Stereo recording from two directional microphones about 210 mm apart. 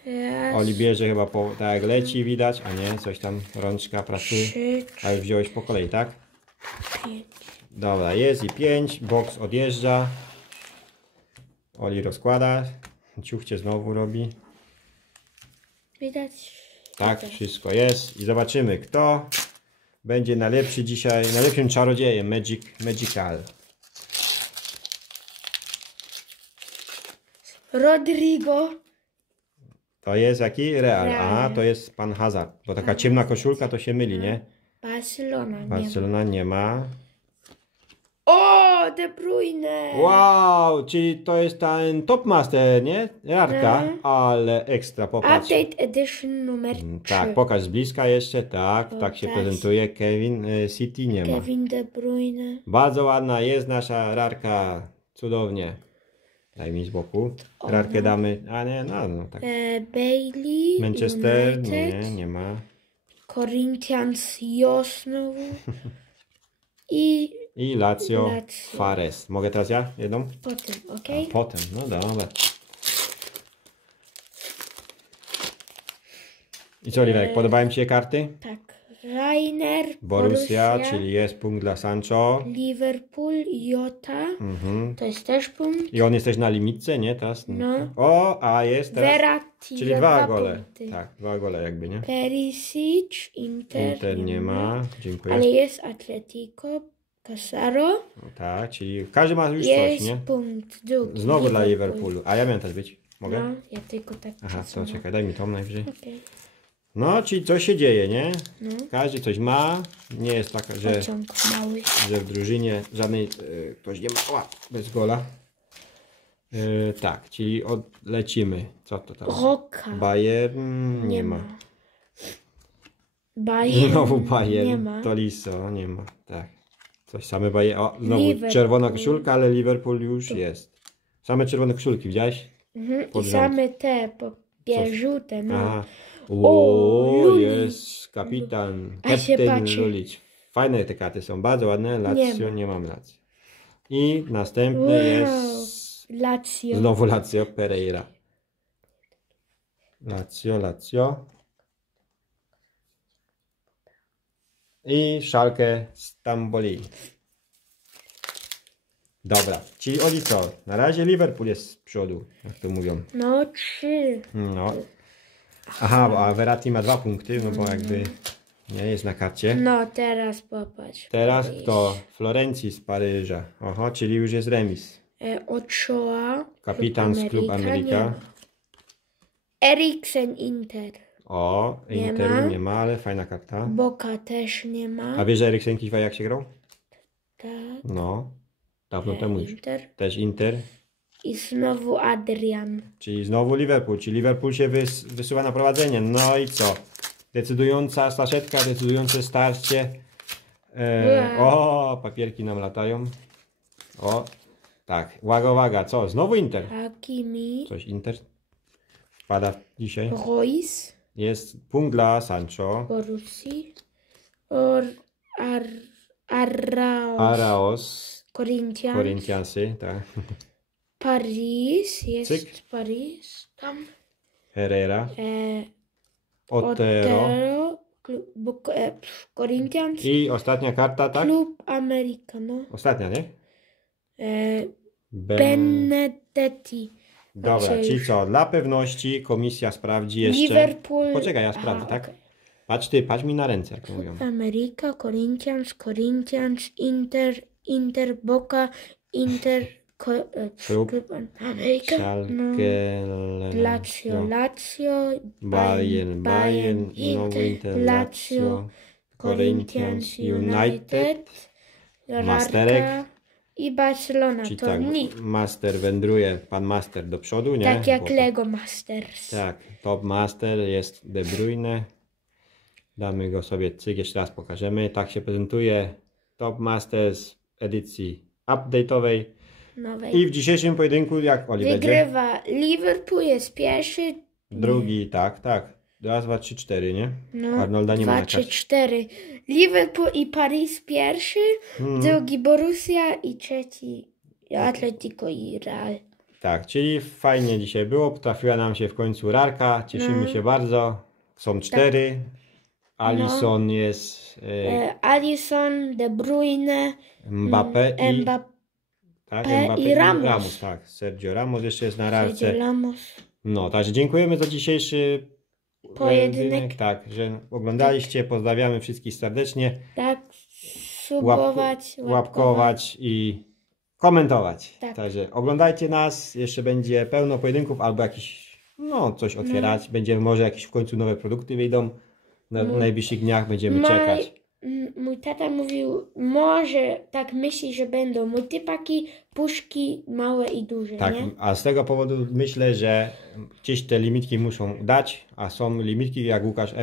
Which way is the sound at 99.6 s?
45° right (ahead or behind).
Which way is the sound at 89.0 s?
45° right (ahead or behind).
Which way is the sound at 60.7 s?
35° left (ahead or behind).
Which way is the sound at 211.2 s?
30° left (ahead or behind).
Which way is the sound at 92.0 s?
40° right (ahead or behind).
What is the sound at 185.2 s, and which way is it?
Speech, 30° left (ahead or behind).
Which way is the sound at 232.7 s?
35° left (ahead or behind).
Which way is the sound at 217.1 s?
20° left (ahead or behind).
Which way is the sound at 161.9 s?
40° left (ahead or behind).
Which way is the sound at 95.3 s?
40° right (ahead or behind).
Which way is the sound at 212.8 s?
45° right (ahead or behind).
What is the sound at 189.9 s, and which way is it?
Speech, 30° left (ahead or behind).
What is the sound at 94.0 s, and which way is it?
Speech, 35° left (ahead or behind).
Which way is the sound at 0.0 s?
45° right (ahead or behind).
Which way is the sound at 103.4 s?
45° right (ahead or behind).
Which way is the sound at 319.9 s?
40° right (ahead or behind).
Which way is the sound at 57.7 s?
35° left (ahead or behind).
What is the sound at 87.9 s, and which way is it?
Speech, 35° left (ahead or behind).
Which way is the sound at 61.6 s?
40° right (ahead or behind).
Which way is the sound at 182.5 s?
35° left (ahead or behind).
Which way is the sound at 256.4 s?
35° right (ahead or behind).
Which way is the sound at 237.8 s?
35° left (ahead or behind).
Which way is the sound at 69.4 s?
30° left (ahead or behind).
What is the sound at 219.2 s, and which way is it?
Speech, 30° left (ahead or behind).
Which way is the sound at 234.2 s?
40° right (ahead or behind).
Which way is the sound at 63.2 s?
45° right (ahead or behind).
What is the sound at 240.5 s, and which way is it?
Speech, 40° right (ahead or behind).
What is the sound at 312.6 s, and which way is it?
Speech, 30° right (ahead or behind).